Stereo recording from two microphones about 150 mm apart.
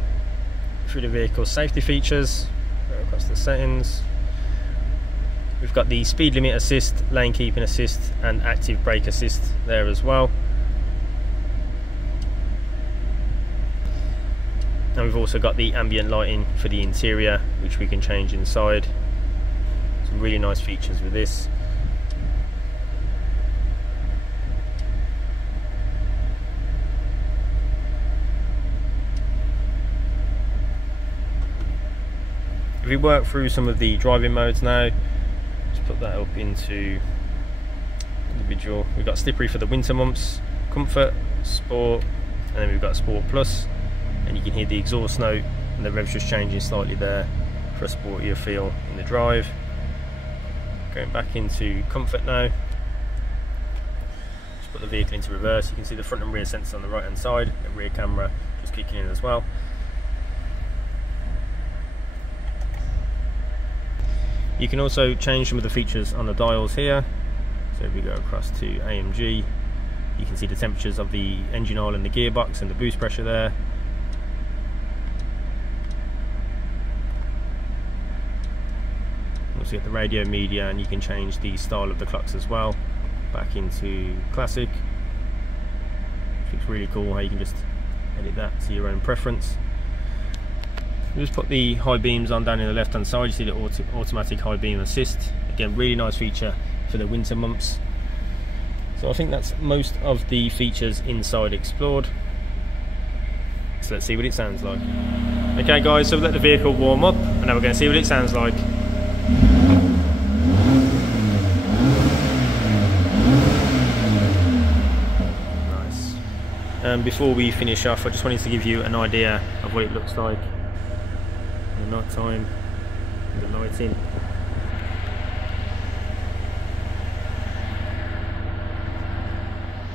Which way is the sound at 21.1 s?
15° left (ahead or behind).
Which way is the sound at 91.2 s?
5° right (ahead or behind).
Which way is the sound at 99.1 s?
35° right (ahead or behind).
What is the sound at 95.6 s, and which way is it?
Speech, 5° left (ahead or behind).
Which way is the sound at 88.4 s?
10° left (ahead or behind).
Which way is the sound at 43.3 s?
10° right (ahead or behind).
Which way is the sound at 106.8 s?
5° right (ahead or behind).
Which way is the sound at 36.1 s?
5° right (ahead or behind).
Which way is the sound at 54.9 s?
10° left (ahead or behind).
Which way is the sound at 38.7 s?
Centre (ahead or behind).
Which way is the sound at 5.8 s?
5° right (ahead or behind).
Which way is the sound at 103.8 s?
10° right (ahead or behind).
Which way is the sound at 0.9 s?
5° right (ahead or behind).